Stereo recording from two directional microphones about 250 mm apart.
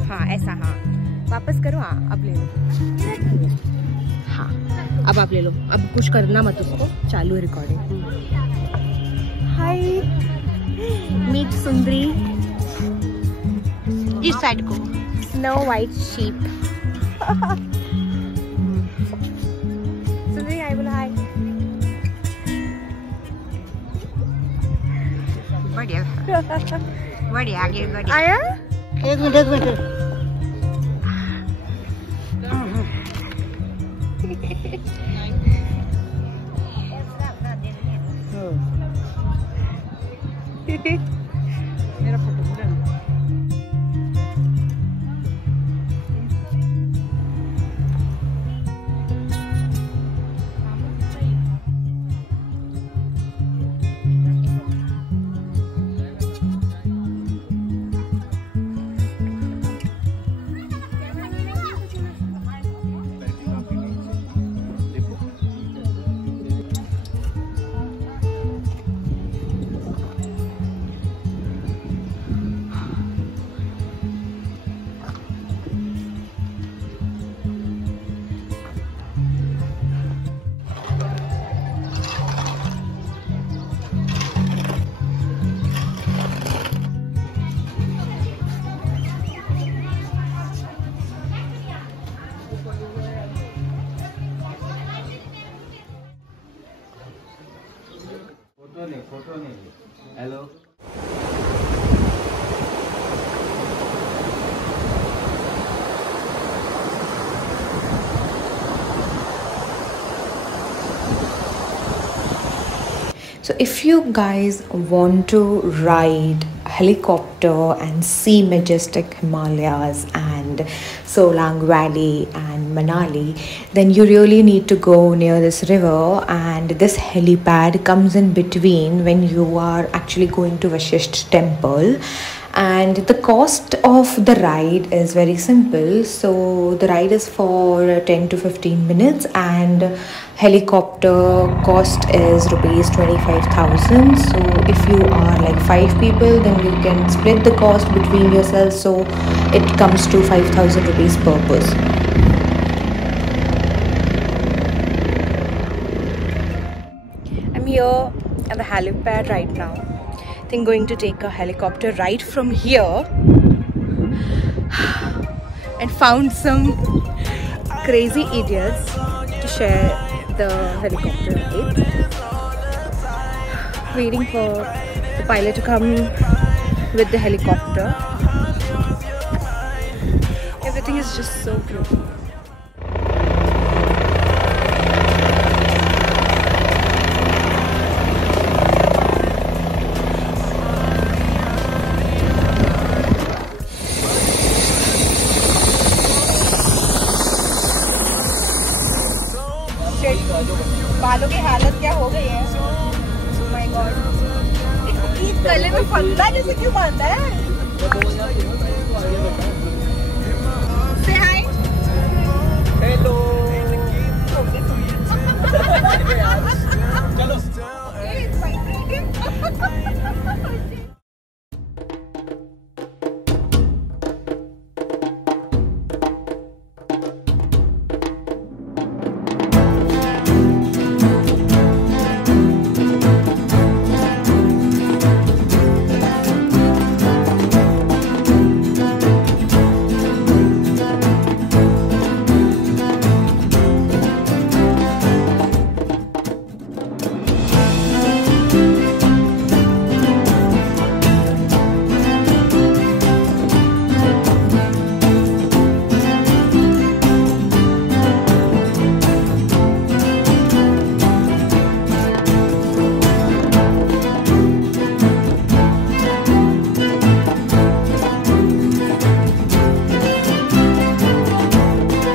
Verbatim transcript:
हाँ ऐसा, हाँ वापस करो, हाँ अब ले लो, हाँ अब आप ले लो, अब कुछ करना मत उसको, चालू है रिकॉर्डिंग। हाय मीट सुंदरी, इस साइड को, नो वाइट शीप। सुंदरी हाय बोलो, हाय। बढ़िया बढ़िया, आगे बढ़िया। आया एक मिनट एक मिनट, मेरा फोटो पूरा फोटो नहीं। Hello So if you guys want to ride helicopter and see majestic Himalayas and Solang Valley and Manali, then you really need to go near this river, and this helipad comes in between when you are actually going to Vashisht temple. And the cost of the ride is very simple. So the ride is for ten to fifteen minutes, and helicopter cost is rupees twenty-five thousand. So if you are like five people, then you can split the cost between yourselves, so it comes to five thousand rupees per person. I'm here at the helipad right now. I think going to take a helicopter ride from here, and found some crazy idiots to share the helicopter ride. Waiting for the pilot to come with the helicopter. Everything is just so beautiful. बालों की हालत क्या हो गई है? Oh my God! इस गले में फंदा जैसे क्यों बांधा है? Say hi. Hello.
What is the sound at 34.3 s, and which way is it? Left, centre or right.
Music, centre.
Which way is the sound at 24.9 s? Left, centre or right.
Centre.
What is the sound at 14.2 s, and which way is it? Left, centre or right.
Speech, centre.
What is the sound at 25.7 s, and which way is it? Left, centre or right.
Speech, centre.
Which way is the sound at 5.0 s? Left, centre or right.
Right.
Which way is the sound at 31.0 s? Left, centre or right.
Centre.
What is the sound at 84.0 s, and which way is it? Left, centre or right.
Music, right.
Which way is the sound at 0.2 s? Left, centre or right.
Centre.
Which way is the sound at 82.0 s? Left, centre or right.
Centre.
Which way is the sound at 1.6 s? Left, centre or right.
Centre.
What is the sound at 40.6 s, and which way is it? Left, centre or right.
Music, centre.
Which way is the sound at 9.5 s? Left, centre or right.
Centre.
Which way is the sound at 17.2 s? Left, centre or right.
Centre.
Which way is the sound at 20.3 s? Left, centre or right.
Centre.